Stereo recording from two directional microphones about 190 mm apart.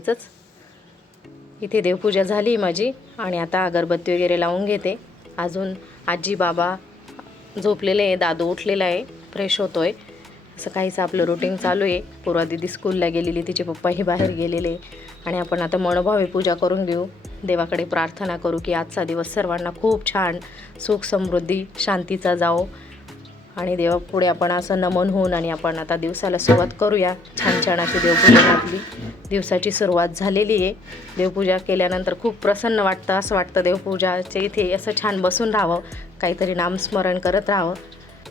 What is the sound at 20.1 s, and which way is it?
Speech, 10° left (ahead or behind).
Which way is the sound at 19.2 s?
10° left (ahead or behind).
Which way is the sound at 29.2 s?
10° left (ahead or behind).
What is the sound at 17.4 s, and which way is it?
Speech, 10° left (ahead or behind).